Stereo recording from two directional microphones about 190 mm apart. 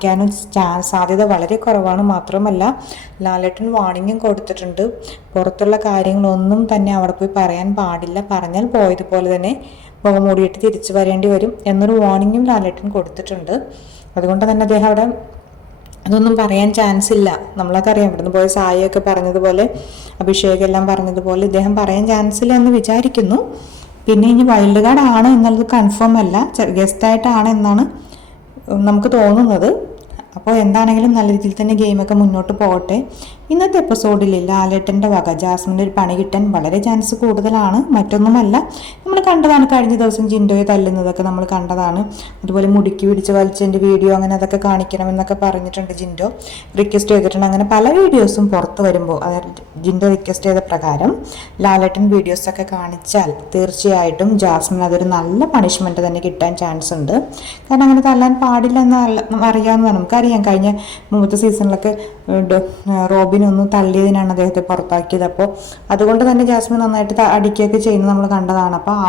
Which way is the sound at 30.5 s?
35° left (ahead or behind).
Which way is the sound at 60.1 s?
30° left (ahead or behind).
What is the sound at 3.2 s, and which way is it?
A woman's voice, 45° left (ahead or behind).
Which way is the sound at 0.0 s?
25° left (ahead or behind).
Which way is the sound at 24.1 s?
30° left (ahead or behind).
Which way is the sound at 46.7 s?
25° left (ahead or behind).